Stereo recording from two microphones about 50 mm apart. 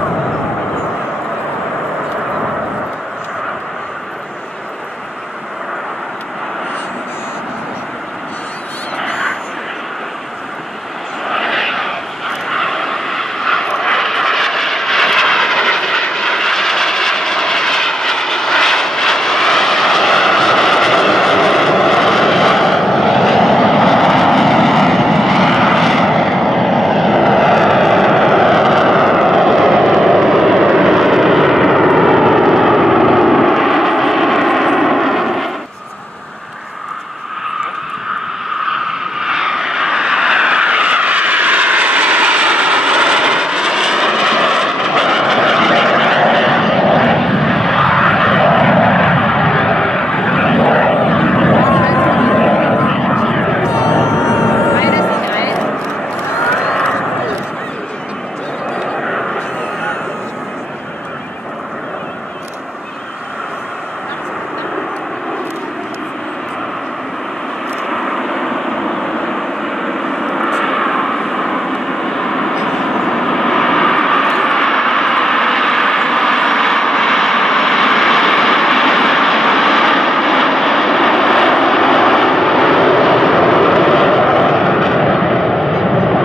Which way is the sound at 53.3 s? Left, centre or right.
Centre.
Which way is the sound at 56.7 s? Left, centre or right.
Centre.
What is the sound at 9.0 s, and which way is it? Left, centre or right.
Vehicle, centre.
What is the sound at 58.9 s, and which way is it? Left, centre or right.
Vehicle, centre.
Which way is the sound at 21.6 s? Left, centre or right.
Centre.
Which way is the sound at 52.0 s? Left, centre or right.
Centre.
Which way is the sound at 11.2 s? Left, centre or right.
Centre.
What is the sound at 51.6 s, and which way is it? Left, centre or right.
Vehicle, centre.